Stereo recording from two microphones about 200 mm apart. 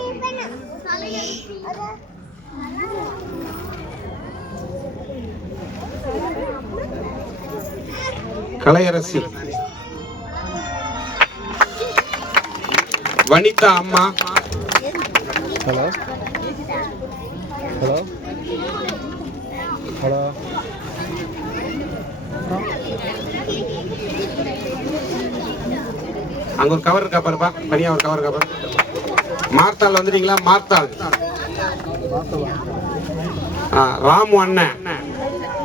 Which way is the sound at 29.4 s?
15° left (ahead or behind).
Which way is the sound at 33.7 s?
10° left (ahead or behind).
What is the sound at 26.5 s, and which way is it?
Speech, 10° left (ahead or behind).